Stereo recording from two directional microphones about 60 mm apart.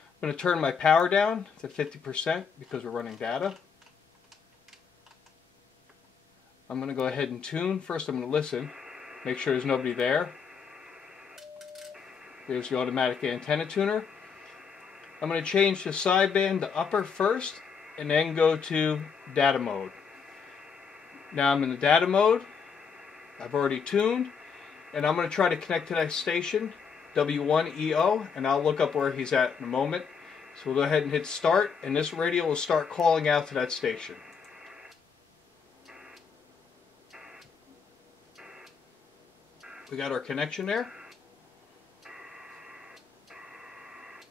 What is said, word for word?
I'm going to turn my power down to fifty percent because we're running data. I'm going to go ahead and tune. First I'm going to listen, make sure there's nobody there. There's the automatic antenna tuner. I'm going to change the sideband to upper first and then go to data mode. Now I'm in the data mode. I've already tuned, and I'm going to try to connect to that station, W one E O, and I'll look up where he's at in a moment. So we'll go ahead and hit start, and this radio will start calling out to that station. We got our connection there.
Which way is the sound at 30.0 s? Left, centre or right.
Centre.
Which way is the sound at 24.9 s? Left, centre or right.
Centre.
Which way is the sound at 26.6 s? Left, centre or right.
Centre.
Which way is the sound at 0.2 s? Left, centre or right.
Centre.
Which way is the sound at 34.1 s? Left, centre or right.
Centre.